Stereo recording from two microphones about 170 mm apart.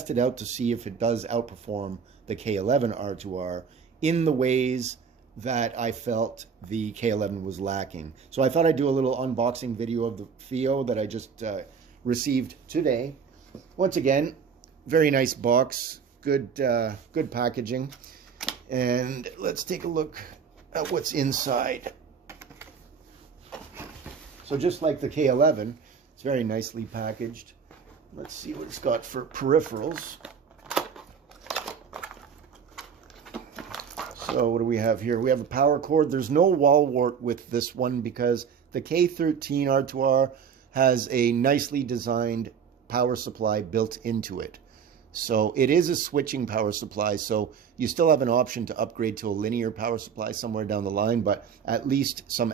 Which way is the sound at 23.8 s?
15° right (ahead or behind).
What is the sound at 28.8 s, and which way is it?
Speech, 50° right (ahead or behind).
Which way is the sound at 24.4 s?
35° right (ahead or behind).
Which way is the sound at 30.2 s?
5° right (ahead or behind).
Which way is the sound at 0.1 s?
45° right (ahead or behind).